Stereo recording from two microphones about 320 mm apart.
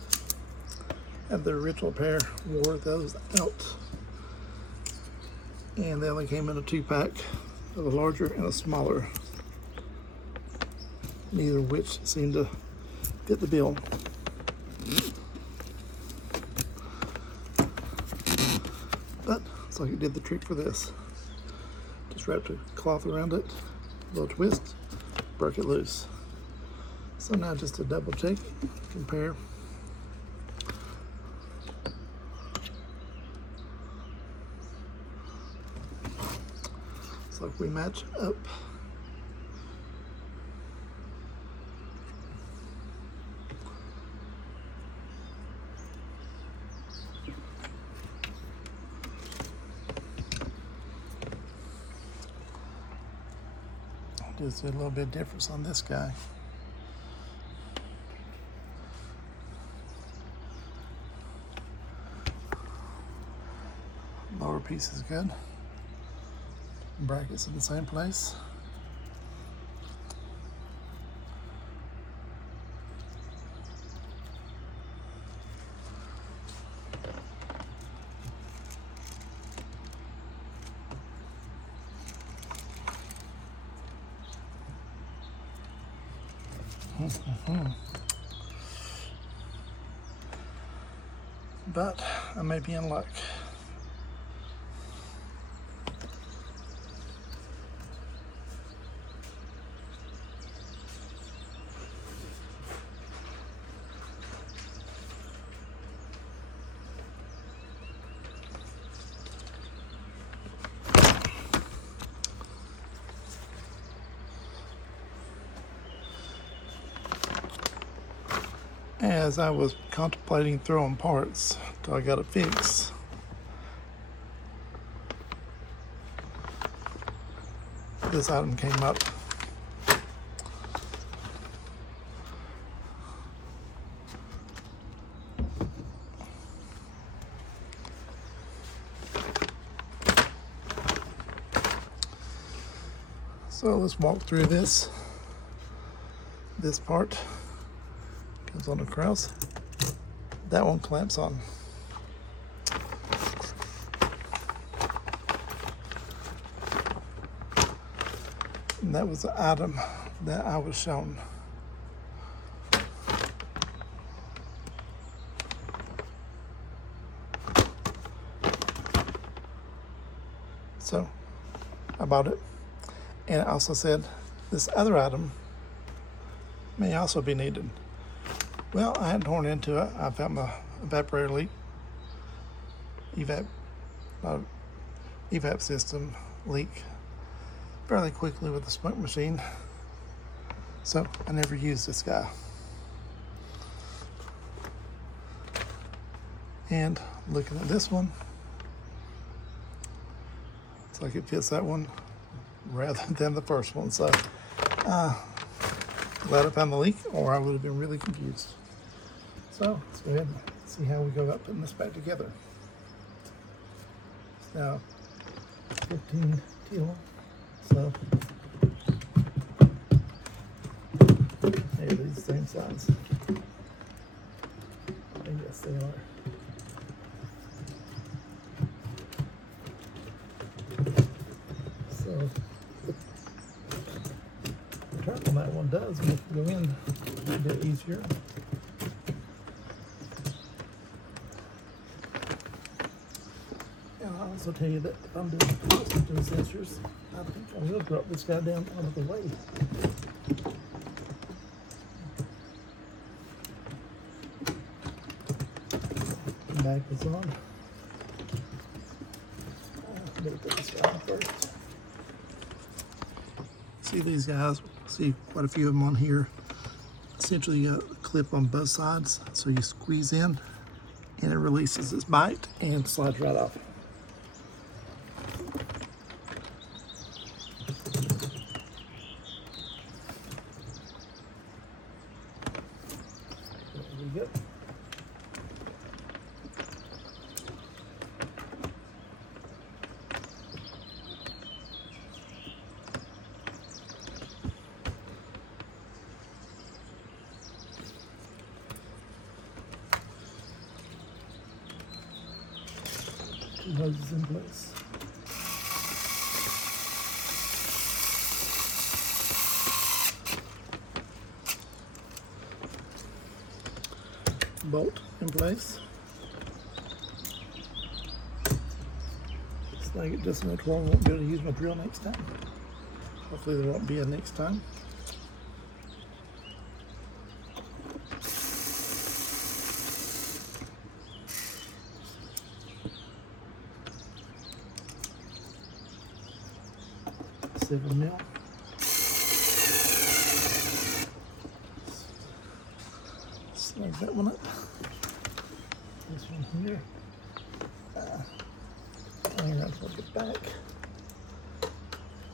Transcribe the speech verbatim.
Of the original pair, wore those out. And they only came in a two pack of a larger and a smaller. Neither of which seemed to fit the bill. But it's like it did the trick for this. Just wrapped a cloth around it, a little twist, broke it loose. So now just to double check, compare. Like we match up. Just a little bit of difference on this guy. Lower piece is good. Brackets in the same place. Mm-hmm. But I may be in luck. As I was contemplating throwing parts till I got a fix, this item came up. So let's walk through this. This part comes on across. That one clamps on. And that was the item that I was shown. So I bought it. And I also said this other item may also be needed. Well, I hadn't torn into it. I found my evaporator leak, evap, uh, evap system leak fairly quickly with the smoke machine. So I never used this guy. And looking at this one, it's like it fits that one rather than the first one. So uh, glad I found the leak, or I would have been really confused. So let's go ahead and see how we go about putting this back together. It's now fifteen teal, so hey, these the same size. I guess they are. So the turn on that one does make it go in a bit easier. And I'll also tell you that if I'm doing oxygen sensors, I think I will drop this guy down out of the way. The back is on. I better put this guy on first. See these guys, see quite a few of them on here. Essentially you got a clip on both sides, so you squeeze in and it releases its bite and slides right off. There we go. Two hoses in place. Bolt in place. Looks like it just went wrong. I won't be able to use my drill next time. Hopefully there won't be a next time. Seven mil. Slide that one up. This one here. Uh, and that's what get back.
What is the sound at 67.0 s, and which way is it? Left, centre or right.
Speech, centre.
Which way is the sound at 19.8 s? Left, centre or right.
Centre.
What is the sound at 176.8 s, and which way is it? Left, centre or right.
A man's voice, centre.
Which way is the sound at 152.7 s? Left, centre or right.
Centre.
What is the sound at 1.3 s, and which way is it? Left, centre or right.
Speech, centre.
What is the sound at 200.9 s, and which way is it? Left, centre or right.
Speech, centre.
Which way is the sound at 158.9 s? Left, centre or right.
Centre.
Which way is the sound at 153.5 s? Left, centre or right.
Left.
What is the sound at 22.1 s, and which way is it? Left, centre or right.
Speech, centre.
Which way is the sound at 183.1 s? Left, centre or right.
Centre.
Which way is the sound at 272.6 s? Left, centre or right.
Centre.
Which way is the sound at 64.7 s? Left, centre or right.
Centre.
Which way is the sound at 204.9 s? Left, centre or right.
Centre.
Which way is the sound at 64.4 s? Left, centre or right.
Centre.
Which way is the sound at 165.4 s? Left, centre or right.
Left.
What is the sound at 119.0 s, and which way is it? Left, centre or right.
Speech, centre.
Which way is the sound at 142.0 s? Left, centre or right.
Centre.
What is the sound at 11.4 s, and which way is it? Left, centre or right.
Speech, centre.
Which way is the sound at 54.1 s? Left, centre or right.
Centre.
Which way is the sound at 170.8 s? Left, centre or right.
Centre.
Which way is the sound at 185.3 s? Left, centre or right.
Centre.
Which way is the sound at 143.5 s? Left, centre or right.
Centre.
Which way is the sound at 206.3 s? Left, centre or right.
Centre.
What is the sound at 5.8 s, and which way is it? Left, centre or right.
Speech, centre.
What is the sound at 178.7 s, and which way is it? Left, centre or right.
A man's voice, centre.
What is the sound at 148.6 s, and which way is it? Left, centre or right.
Speech, centre.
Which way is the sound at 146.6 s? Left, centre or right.
Centre.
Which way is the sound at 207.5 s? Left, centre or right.
Centre.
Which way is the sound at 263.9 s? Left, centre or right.
Centre.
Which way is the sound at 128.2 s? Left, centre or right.
Centre.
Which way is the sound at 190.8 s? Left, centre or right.
Centre.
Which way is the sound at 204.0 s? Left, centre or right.
Left.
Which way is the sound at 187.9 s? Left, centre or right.
Centre.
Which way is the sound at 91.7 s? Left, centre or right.
Centre.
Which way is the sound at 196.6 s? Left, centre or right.
Centre.